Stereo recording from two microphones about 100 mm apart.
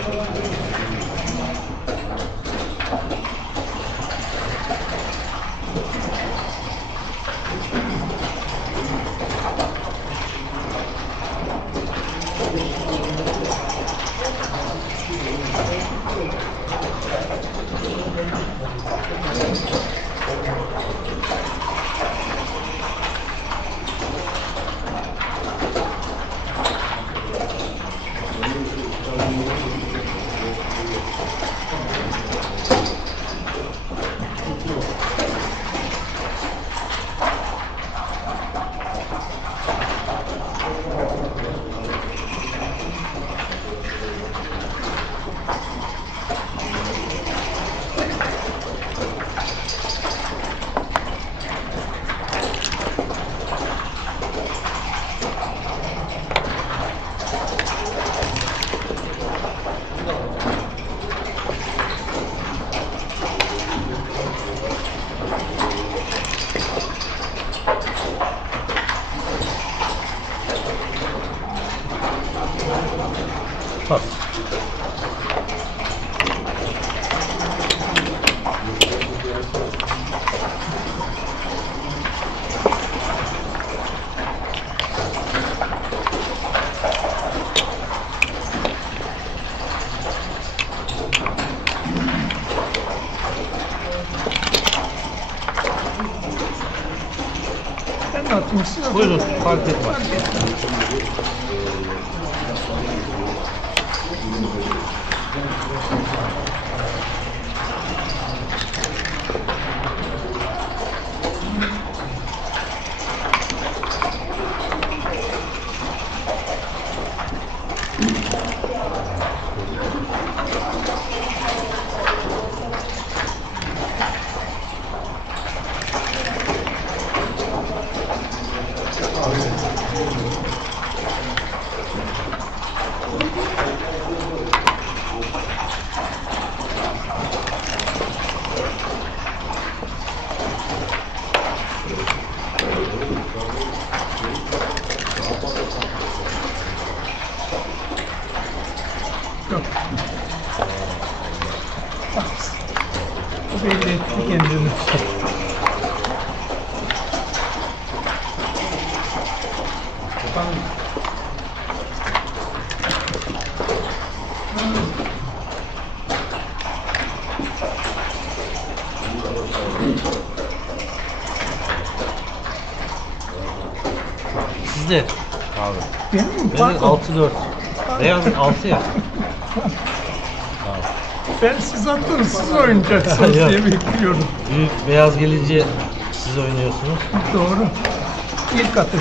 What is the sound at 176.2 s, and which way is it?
Speech, centre (ahead or behind).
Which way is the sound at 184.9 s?
Centre (ahead or behind).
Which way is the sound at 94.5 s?
10° right (ahead or behind).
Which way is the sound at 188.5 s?
Centre (ahead or behind).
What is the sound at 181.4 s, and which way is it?
Speech, centre (ahead or behind).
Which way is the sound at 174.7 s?
Centre (ahead or behind).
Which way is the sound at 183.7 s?
20° left (ahead or behind).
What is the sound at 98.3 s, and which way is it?
Speech, 5° right (ahead or behind).